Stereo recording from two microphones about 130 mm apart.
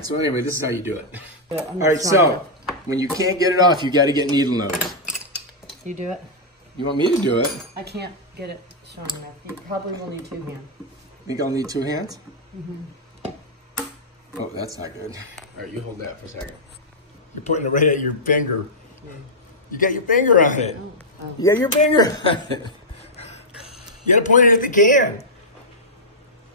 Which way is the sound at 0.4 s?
20° right (ahead or behind).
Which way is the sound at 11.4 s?
30° right (ahead or behind).